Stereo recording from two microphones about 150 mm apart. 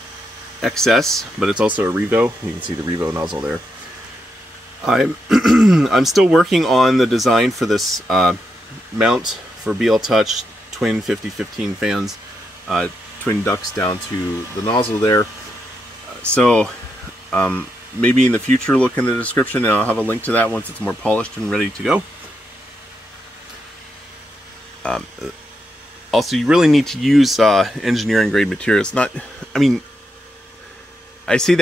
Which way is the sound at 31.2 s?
5° left (ahead or behind).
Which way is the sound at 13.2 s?
15° left (ahead or behind).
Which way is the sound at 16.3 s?
5° left (ahead or behind).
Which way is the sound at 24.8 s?
5° left (ahead or behind).